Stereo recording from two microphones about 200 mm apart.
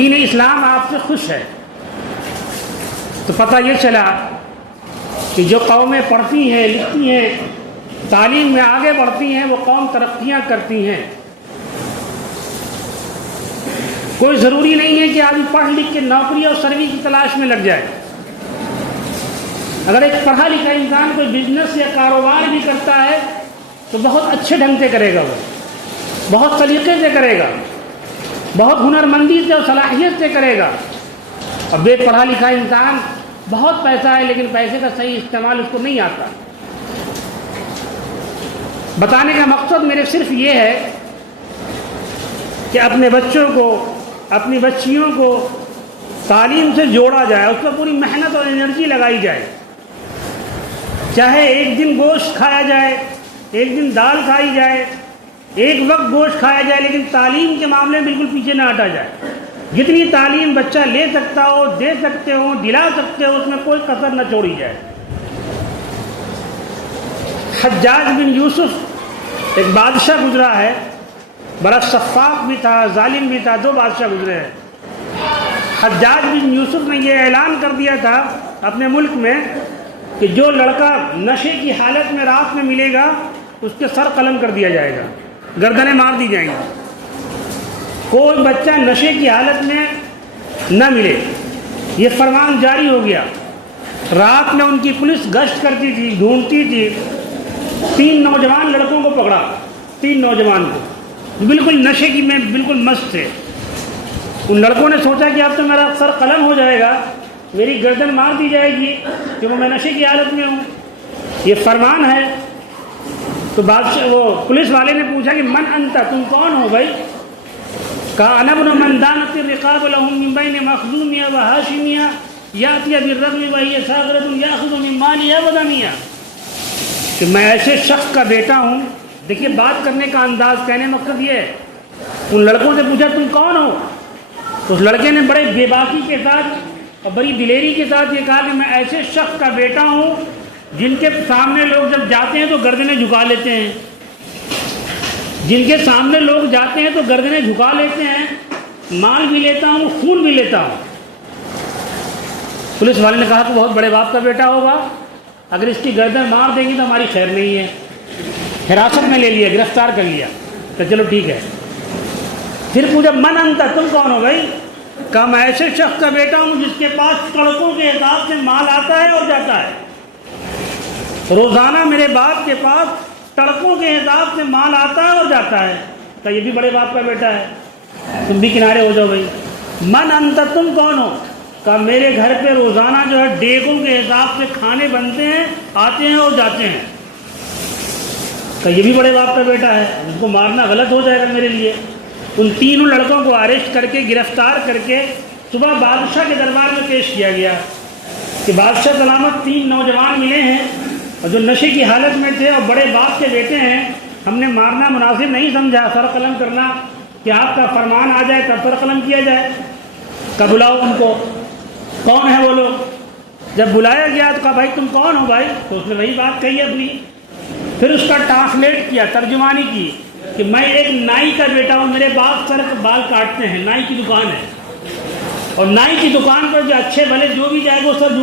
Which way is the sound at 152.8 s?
55° left (ahead or behind).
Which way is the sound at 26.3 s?
50° left (ahead or behind).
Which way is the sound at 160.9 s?
45° left (ahead or behind).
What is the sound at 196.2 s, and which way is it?
A man's voice, 50° left (ahead or behind).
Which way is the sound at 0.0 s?
55° left (ahead or behind).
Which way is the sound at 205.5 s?
50° left (ahead or behind).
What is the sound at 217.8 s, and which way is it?
A man's voice, 50° left (ahead or behind).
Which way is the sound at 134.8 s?
55° left (ahead or behind).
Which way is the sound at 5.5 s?
50° left (ahead or behind).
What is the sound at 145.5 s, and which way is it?
A man's voice, 50° left (ahead or behind).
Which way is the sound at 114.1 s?
50° left (ahead or behind).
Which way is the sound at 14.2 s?
50° left (ahead or behind).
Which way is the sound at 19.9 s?
50° left (ahead or behind).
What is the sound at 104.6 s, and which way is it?
A man's voice, 60° left (ahead or behind).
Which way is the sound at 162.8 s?
50° left (ahead or behind).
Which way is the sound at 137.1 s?
55° left (ahead or behind).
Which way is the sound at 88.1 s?
50° left (ahead or behind).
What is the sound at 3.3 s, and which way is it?
A man's voice, 55° left (ahead or behind).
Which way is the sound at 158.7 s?
60° left (ahead or behind).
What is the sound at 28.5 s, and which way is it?
A man's voice, 50° left (ahead or behind).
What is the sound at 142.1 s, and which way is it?
A man's voice, 45° left (ahead or behind).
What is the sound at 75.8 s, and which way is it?
A man's voice, 55° left (ahead or behind).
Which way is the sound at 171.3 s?
55° left (ahead or behind).